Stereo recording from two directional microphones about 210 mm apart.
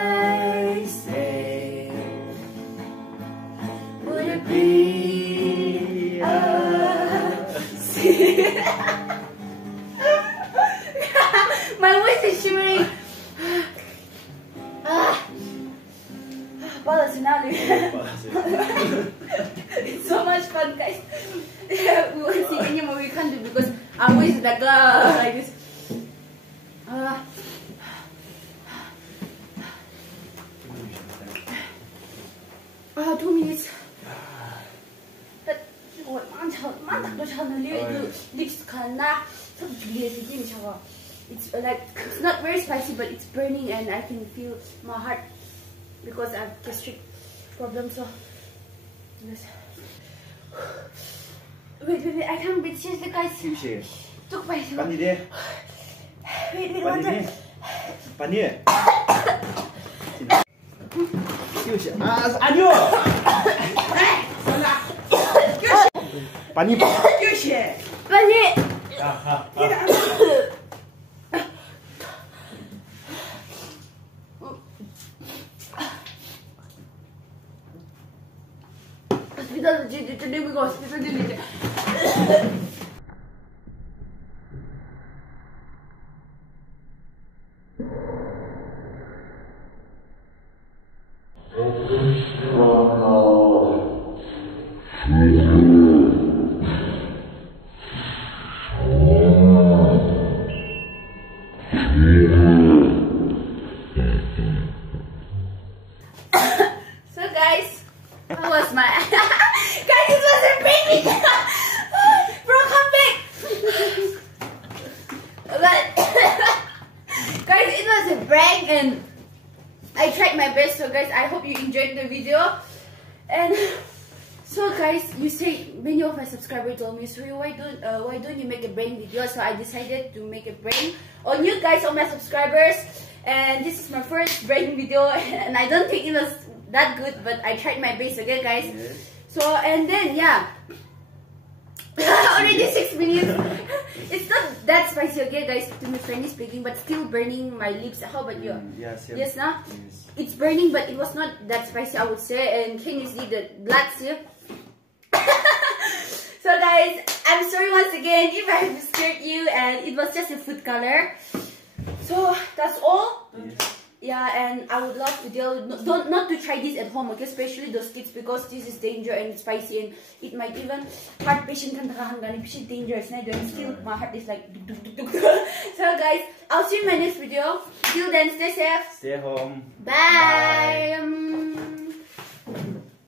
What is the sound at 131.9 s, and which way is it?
A woman's voice, 15° right (ahead or behind).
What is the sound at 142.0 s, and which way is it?
Hands, 10° right (ahead or behind).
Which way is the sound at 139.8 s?
15° right (ahead or behind).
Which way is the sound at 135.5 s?
15° right (ahead or behind).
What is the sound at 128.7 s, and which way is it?
A woman's voice, 15° right (ahead or behind).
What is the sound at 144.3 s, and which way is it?
Hands, 10° right (ahead or behind).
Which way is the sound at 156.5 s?
15° right (ahead or behind).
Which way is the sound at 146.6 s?
10° right (ahead or behind).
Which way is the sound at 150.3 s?
10° right (ahead or behind).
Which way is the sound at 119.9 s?
10° right (ahead or behind).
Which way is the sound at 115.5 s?
15° right (ahead or behind).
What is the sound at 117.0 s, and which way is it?
A woman's voice, 15° right (ahead or behind).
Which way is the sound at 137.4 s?
15° right (ahead or behind).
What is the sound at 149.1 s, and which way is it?
A woman's voice, 10° left (ahead or behind).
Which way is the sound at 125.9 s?
15° right (ahead or behind).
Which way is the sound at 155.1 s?
15° right (ahead or behind).